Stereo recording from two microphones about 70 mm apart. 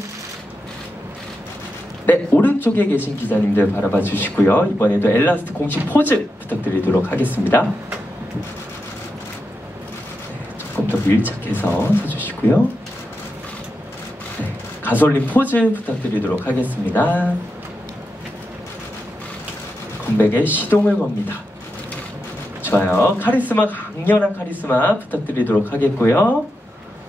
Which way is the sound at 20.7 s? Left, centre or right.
Left.